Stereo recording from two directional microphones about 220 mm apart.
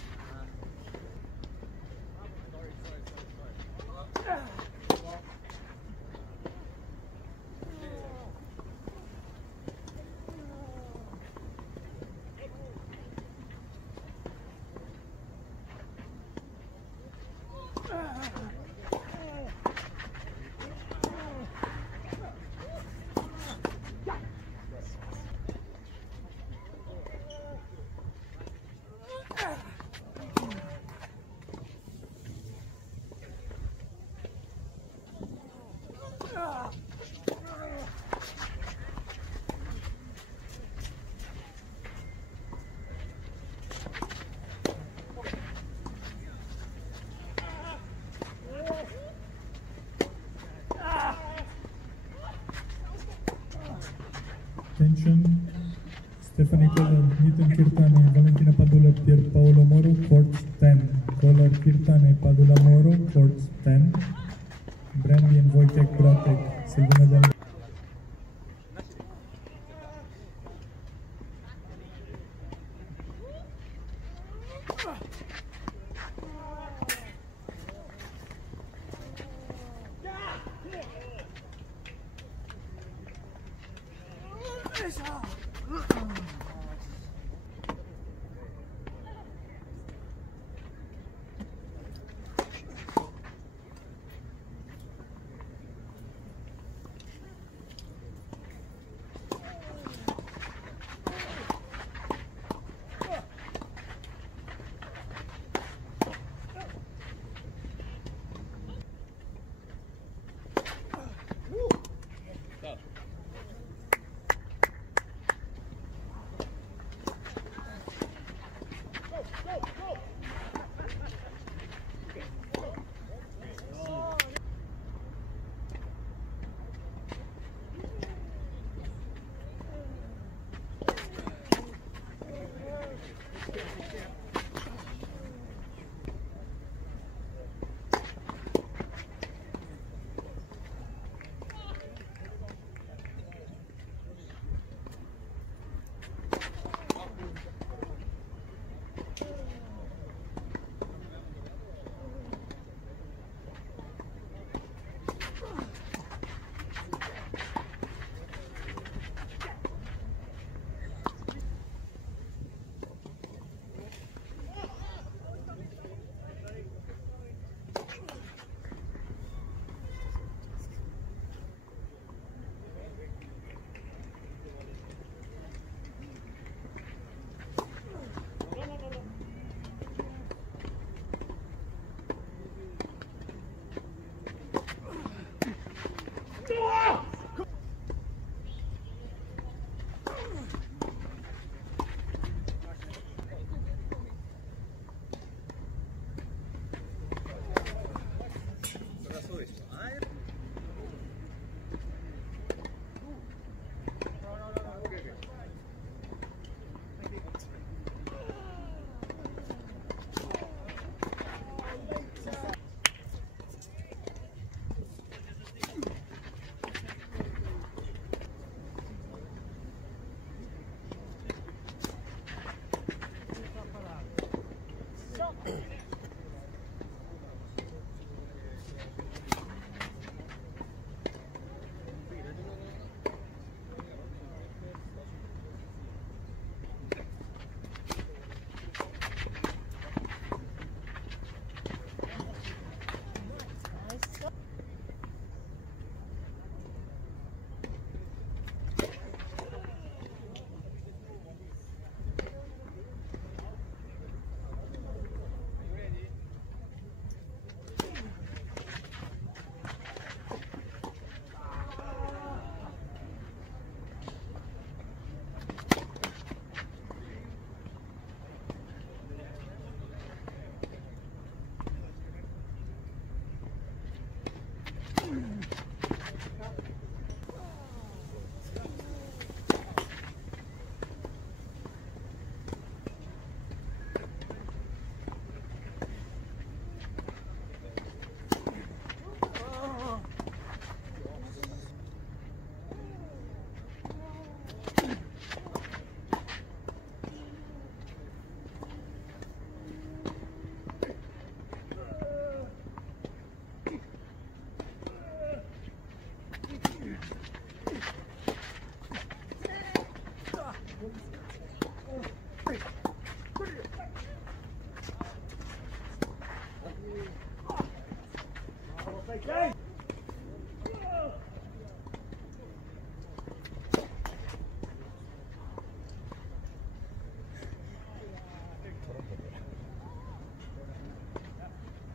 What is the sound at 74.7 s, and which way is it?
Speech, 5° right (ahead or behind).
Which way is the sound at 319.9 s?
50° right (ahead or behind).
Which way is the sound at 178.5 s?
50° right (ahead or behind).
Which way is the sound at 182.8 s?
50° right (ahead or behind).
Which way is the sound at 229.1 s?
Centre (ahead or behind).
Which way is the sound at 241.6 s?
20° left (ahead or behind).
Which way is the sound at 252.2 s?
45° right (ahead or behind).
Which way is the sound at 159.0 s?
Centre (ahead or behind).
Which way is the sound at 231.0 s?
50° right (ahead or behind).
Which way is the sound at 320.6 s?
50° right (ahead or behind).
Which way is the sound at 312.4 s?
5° right (ahead or behind).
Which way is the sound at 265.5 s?
Centre (ahead or behind).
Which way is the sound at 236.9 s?
50° right (ahead or behind).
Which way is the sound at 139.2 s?
35° left (ahead or behind).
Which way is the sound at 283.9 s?
50° right (ahead or behind).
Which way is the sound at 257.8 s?
15° left (ahead or behind).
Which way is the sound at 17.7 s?
15° right (ahead or behind).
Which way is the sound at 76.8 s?
45° right (ahead or behind).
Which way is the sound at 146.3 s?
5° right (ahead or behind).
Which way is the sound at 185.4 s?
5° right (ahead or behind).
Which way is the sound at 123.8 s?
45° right (ahead or behind).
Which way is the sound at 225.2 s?
40° right (ahead or behind).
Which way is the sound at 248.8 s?
10° left (ahead or behind).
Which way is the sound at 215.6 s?
Centre (ahead or behind).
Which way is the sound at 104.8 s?
5° right (ahead or behind).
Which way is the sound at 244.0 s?
40° right (ahead or behind).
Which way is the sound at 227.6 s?
50° right (ahead or behind).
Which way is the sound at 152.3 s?
50° right (ahead or behind).